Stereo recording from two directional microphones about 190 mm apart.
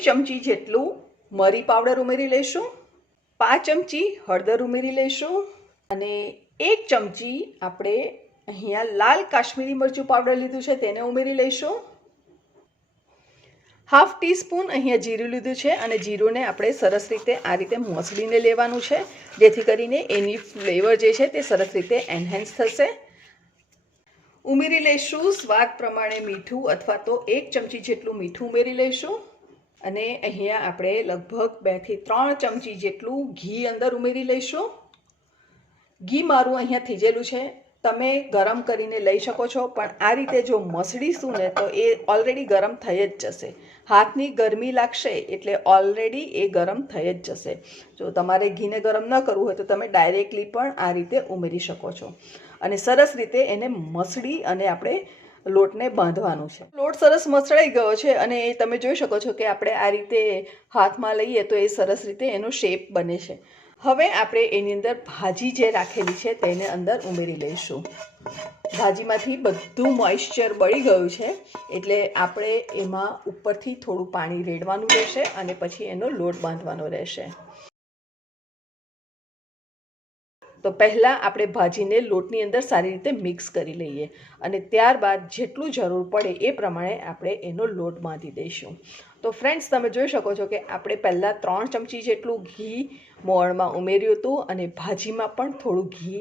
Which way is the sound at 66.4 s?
15° left (ahead or behind).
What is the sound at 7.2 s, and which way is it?
A woman's voice, 20° left (ahead or behind).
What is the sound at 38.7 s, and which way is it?
Speech, 20° left (ahead or behind).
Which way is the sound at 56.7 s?
Centre (ahead or behind).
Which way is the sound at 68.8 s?
20° left (ahead or behind).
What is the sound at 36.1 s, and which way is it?
A woman's voice, 25° left (ahead or behind).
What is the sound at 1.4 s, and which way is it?
A woman's voice, 25° left (ahead or behind).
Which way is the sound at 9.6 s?
15° left (ahead or behind).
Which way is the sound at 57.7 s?
5° right (ahead or behind).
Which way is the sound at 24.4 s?
40° left (ahead or behind).